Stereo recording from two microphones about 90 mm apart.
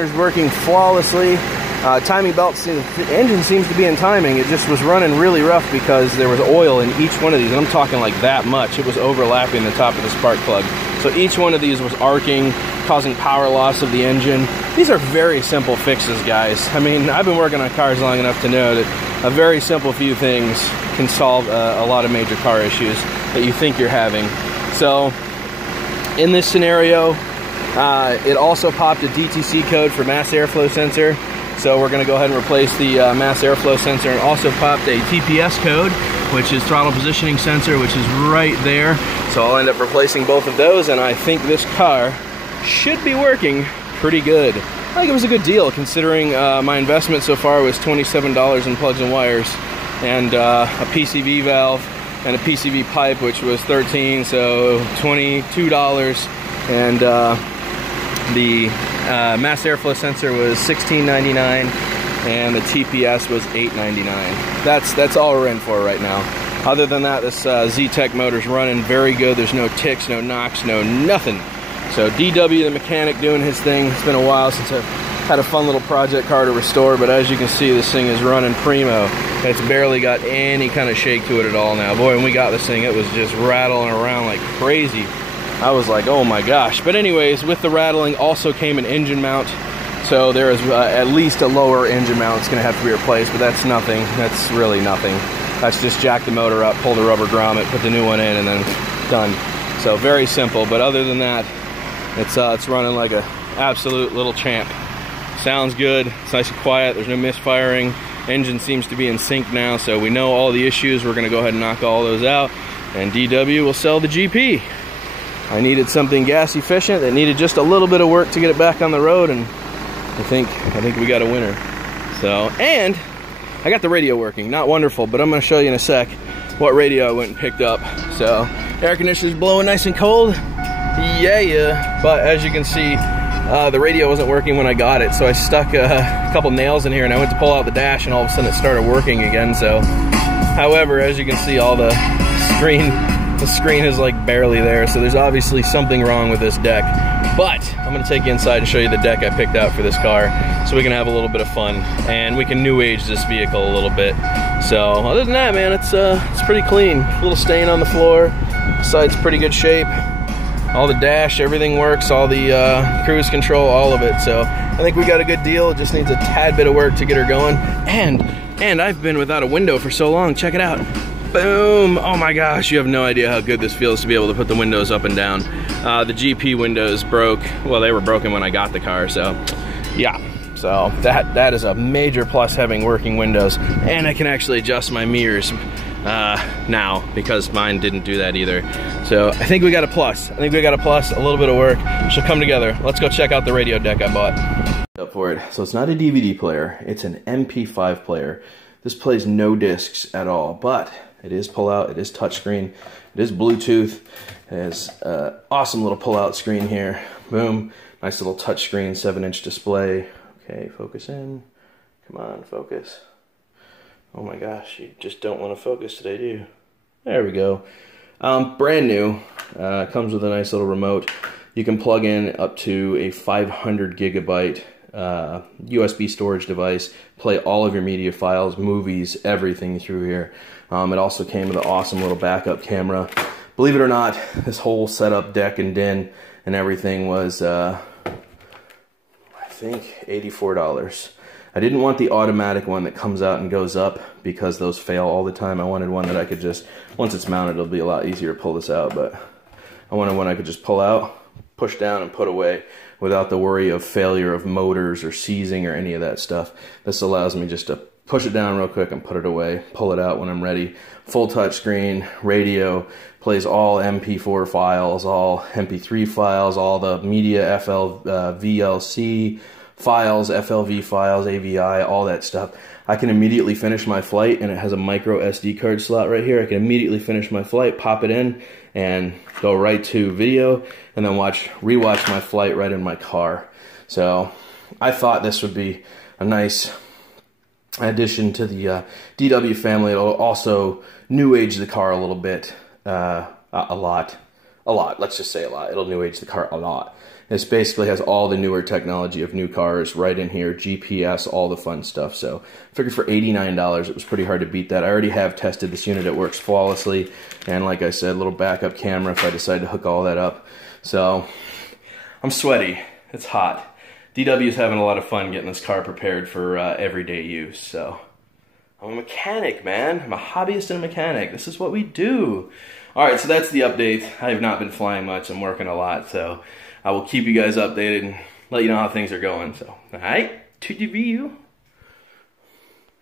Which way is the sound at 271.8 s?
35° right (ahead or behind).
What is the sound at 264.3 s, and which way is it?
Speech, 45° right (ahead or behind).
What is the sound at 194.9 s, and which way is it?
Speech, 15° right (ahead or behind).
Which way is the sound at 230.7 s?
40° right (ahead or behind).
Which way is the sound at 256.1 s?
35° right (ahead or behind).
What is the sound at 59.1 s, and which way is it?
Speech, 20° left (ahead or behind).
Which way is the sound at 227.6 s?
30° right (ahead or behind).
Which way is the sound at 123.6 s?
25° left (ahead or behind).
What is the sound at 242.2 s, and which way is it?
Speech, 25° right (ahead or behind).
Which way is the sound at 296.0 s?
45° right (ahead or behind).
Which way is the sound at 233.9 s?
40° right (ahead or behind).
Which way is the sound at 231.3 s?
20° right (ahead or behind).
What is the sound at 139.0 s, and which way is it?
Speech, 25° right (ahead or behind).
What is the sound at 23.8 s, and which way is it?
Speech, 10° left (ahead or behind).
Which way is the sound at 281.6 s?
40° right (ahead or behind).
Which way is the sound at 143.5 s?
20° right (ahead or behind).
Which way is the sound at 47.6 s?
25° left (ahead or behind).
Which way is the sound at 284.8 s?
55° right (ahead or behind).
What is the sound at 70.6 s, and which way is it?
Speech, 10° left (ahead or behind).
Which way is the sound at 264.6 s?
30° right (ahead or behind).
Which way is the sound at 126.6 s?
20° left (ahead or behind).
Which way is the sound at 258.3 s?
40° right (ahead or behind).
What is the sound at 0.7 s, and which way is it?
Speech, 25° left (ahead or behind).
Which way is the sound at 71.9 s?
15° left (ahead or behind).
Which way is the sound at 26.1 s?
15° left (ahead or behind).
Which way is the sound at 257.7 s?
25° right (ahead or behind).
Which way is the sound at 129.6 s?
25° left (ahead or behind).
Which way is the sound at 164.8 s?
30° left (ahead or behind).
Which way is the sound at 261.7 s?
30° right (ahead or behind).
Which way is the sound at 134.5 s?
20° right (ahead or behind).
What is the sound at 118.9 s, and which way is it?
Speech, 15° left (ahead or behind).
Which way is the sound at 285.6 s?
45° right (ahead or behind).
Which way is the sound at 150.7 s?
Centre (ahead or behind).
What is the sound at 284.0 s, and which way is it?
Speech, 45° right (ahead or behind).